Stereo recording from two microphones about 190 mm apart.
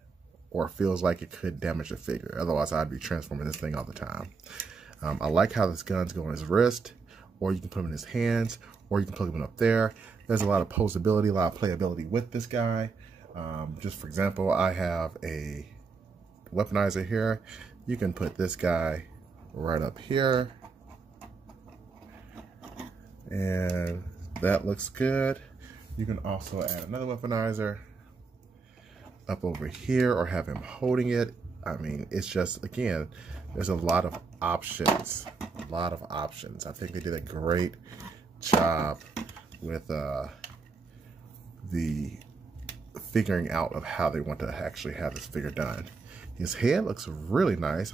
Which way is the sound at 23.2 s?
15° left (ahead or behind).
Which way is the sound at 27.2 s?
15° right (ahead or behind).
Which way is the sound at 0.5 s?
5° right (ahead or behind).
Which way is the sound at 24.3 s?
10° left (ahead or behind).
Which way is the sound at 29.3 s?
Centre (ahead or behind).